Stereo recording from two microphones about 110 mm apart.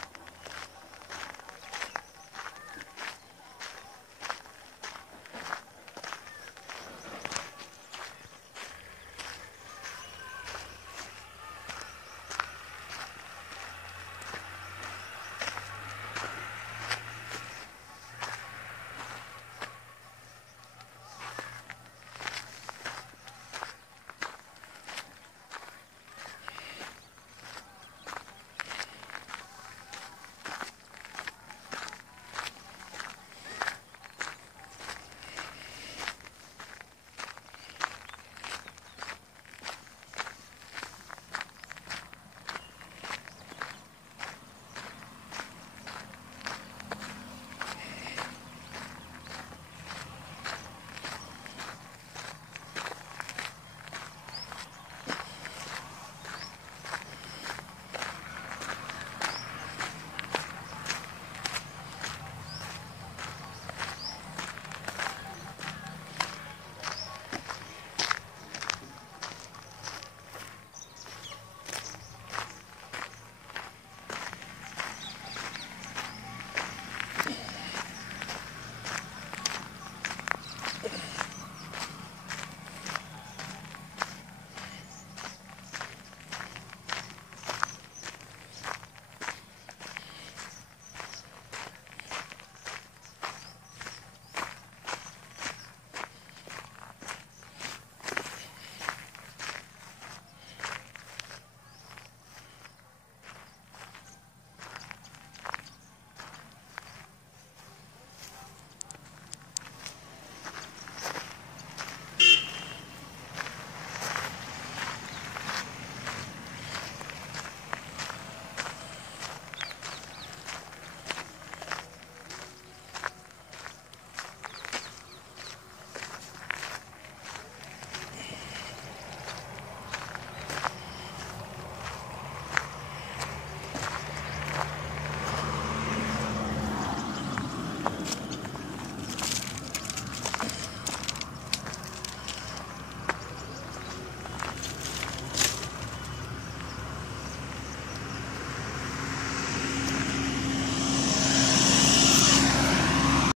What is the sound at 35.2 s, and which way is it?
Walk, 15° right (ahead or behind).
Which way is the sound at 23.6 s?
5° right (ahead or behind).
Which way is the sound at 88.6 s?
5° right (ahead or behind).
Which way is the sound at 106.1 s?
15° right (ahead or behind).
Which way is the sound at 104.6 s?
10° right (ahead or behind).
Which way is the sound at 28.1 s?
5° right (ahead or behind).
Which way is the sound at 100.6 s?
10° right (ahead or behind).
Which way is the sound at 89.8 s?
15° right (ahead or behind).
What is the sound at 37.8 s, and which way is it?
Walk, centre (ahead or behind).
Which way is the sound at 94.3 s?
15° right (ahead or behind).